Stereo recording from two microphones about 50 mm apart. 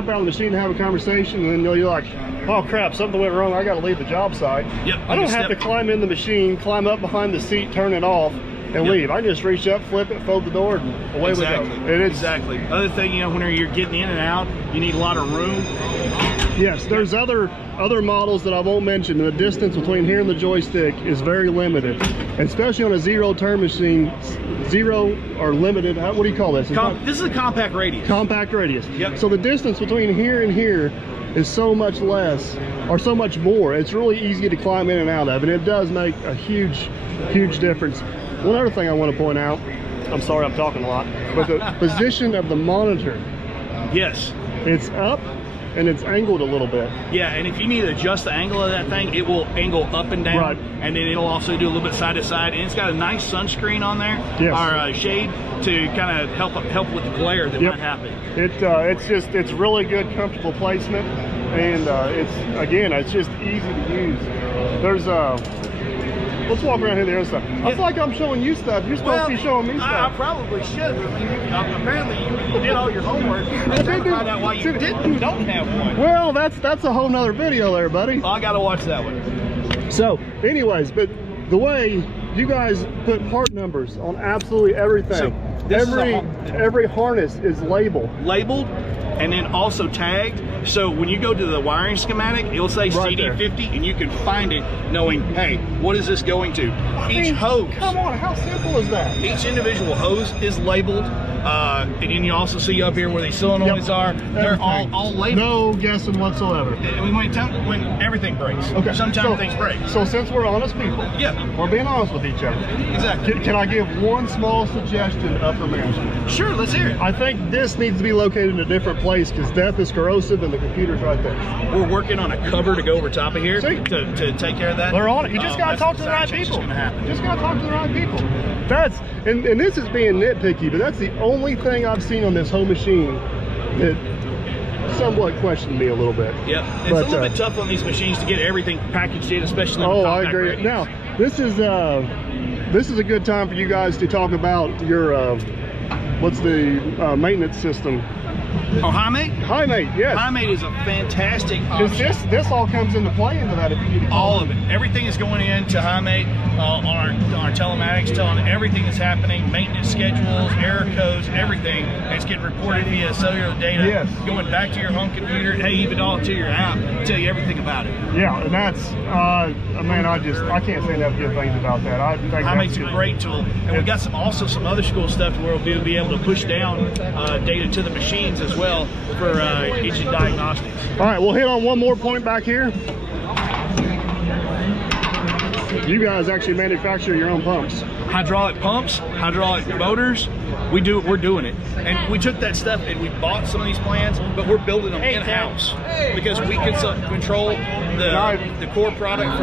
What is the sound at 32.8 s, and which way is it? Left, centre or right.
Speech, left.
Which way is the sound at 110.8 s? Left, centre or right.
Left.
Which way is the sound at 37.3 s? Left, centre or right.
Left.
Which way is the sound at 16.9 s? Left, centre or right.
Left.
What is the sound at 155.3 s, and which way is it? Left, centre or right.
Speech, left.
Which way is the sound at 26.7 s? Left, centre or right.
Left.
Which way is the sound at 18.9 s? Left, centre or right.
Left.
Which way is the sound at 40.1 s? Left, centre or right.
Left.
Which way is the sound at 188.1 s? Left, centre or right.
Left.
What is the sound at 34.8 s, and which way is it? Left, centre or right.
Speech, left.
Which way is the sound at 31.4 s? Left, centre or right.
Left.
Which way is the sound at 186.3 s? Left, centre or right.
Left.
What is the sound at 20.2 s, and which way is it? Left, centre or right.
Speech, left.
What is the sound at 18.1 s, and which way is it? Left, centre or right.
Speech, left.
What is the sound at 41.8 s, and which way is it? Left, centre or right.
Speech, centre.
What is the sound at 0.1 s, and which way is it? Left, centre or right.
Speech, left.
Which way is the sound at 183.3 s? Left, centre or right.
Left.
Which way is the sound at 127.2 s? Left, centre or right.
Left.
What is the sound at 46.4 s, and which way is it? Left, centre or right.
Speech, left.